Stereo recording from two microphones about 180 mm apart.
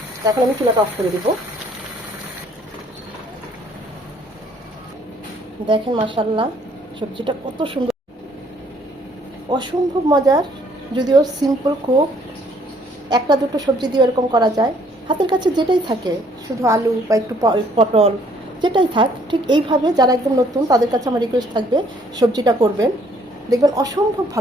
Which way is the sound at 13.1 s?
25° right (ahead or behind).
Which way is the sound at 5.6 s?
30° right (ahead or behind).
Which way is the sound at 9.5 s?
25° right (ahead or behind).